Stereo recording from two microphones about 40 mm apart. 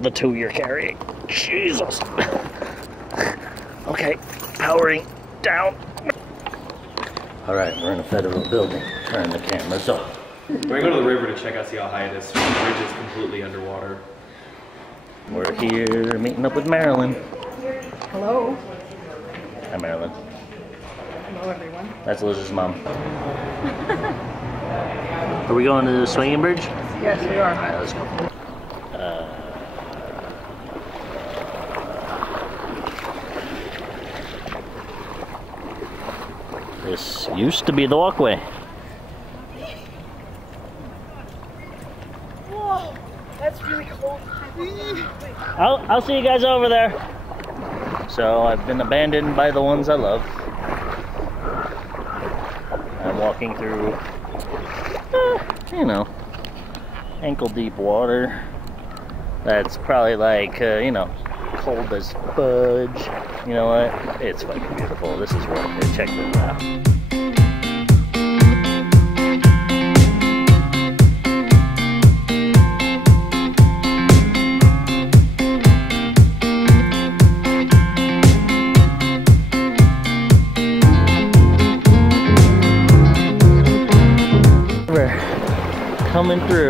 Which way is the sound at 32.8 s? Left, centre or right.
Centre.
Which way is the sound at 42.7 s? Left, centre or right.
Centre.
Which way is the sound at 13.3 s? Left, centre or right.
Centre.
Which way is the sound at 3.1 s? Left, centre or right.
Right.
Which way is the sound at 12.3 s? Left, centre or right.
Centre.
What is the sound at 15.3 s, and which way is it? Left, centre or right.
A man's voice, centre.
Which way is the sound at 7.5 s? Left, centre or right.
Left.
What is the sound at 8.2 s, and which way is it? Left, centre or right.
Speech, left.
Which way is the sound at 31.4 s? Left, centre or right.
Right.